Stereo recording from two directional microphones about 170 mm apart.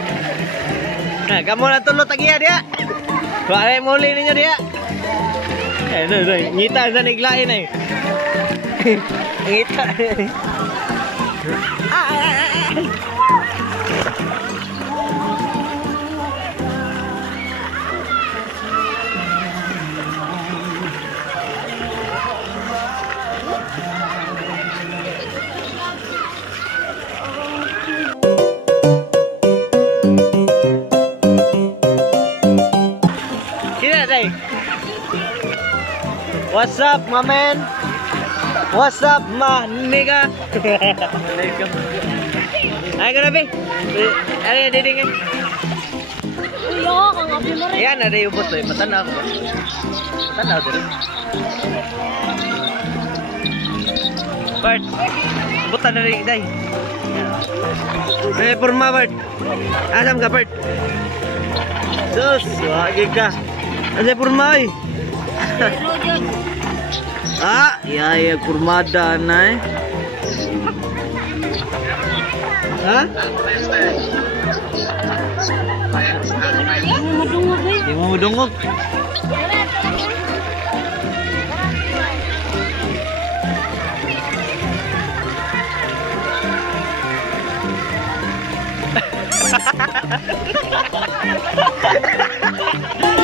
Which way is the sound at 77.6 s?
45° left (ahead or behind).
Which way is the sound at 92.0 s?
15° left (ahead or behind).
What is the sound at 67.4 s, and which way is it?
Speech, 30° left (ahead or behind).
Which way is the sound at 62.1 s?
5° right (ahead or behind).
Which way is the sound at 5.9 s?
20° left (ahead or behind).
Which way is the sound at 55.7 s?
50° left (ahead or behind).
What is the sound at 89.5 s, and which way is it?
Music, 20° left (ahead or behind).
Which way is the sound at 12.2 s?
30° left (ahead or behind).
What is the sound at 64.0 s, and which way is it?
Speech, 30° left (ahead or behind).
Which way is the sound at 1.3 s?
20° left (ahead or behind).